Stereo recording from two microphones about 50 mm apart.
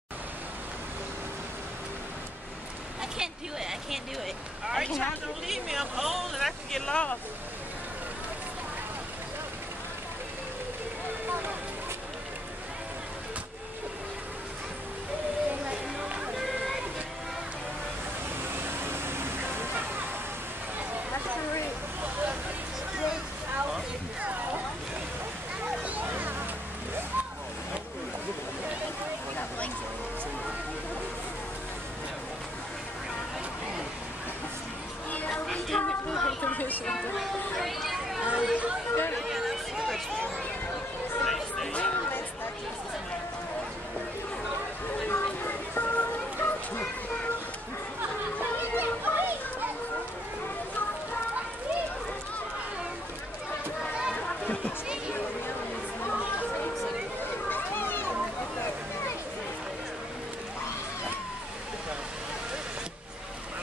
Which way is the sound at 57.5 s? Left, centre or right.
Left.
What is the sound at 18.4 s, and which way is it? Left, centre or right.
Vehicle, right.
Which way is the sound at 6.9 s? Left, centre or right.
Left.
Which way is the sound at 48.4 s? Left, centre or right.
Right.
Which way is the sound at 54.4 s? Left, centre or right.
Left.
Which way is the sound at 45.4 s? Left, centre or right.
Left.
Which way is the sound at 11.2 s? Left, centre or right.
Right.